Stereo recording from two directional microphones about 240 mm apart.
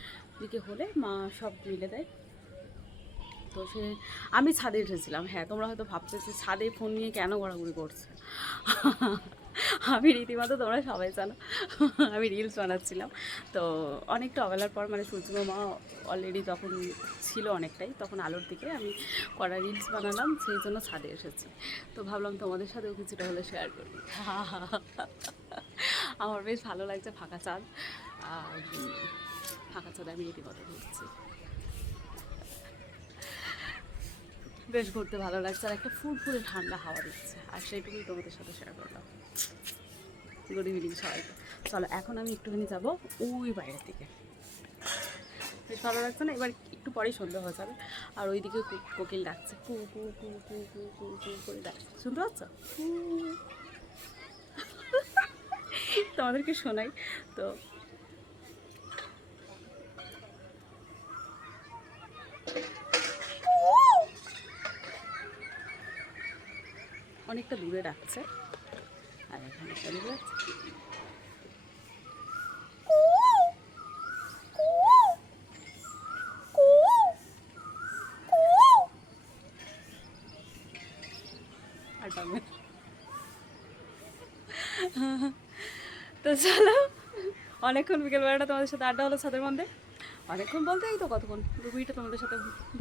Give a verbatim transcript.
দিকে হলে মা সব মিলে দেয়। তো সে আমি ছাদে উঠেছিলাম। হ্যাঁ, তোমরা হয়তো ভাবছো যে ছাদে ফোন নিয়ে কেন ঘোরাঘুরি করছে। আমি রীতিমতো তোমরা সবাই জানো আমি রিলস বানাচ্ছিলাম। তো অনেকটা অবেলার পর মানে সূর্যমামা অলরেডি তখন ছিল অনেকটাই, তখন আলোর দিকে আমি কড়া রিলস বানালাম, সেই জন্য ছাদে এসেছি। তো ভাবলাম তোমাদের সাথেও কিছুটা হলে শেয়ার করি। আমার বেশ ভালো লাগছে ফাঁকা চাঁদ, আর ফাঁকা চাঁদে আমি রীতিমতো ঘুরছি, বেশ ঘুরতে ভালো লাগছে, আর একটা ফুরফুরে ঠান্ডা হাওয়া দিচ্ছে, আর সেইটুকুই তোমাদের সাথে শেয়ার করলাম। গুড ইভিনিং সবাইকে। চলো এখন আমি একটুখানি যাবো ওই বাইরের দিকে, বেশ ভালো লাগছে না? এবার একটু পরেই সন্ধ্যা হয়ে যাবে, আর ওইদিকে কোকিল ডাকছে, কু কু কু কু কু কু কু করে ডাকছে, শুনতে পাচ্ছ? তোমাদেরকে শোনাই তো। অনেকটা দূরে ডাকছে, আর এখানে চলে যাচ্ছে। তো চলো, অনেকক্ষণ বিকেলবেলাটা তোমাদের সাথে আড্ডা হলো ছাদের মধ্যে। অনেকক্ষণ বলতে এই তো কতক্ষণ, দু মিনিটে তোমাদের সাথে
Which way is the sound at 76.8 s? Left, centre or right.
Centre.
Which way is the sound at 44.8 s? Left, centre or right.
Centre.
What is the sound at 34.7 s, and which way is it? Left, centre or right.
Speech, centre.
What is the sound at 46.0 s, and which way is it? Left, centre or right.
Speech, centre.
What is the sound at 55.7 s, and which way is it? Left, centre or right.
Speech, centre.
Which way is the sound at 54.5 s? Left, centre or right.
Centre.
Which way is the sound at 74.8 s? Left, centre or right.
Centre.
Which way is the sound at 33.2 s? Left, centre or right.
Centre.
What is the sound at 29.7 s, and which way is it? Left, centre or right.
Speech, centre.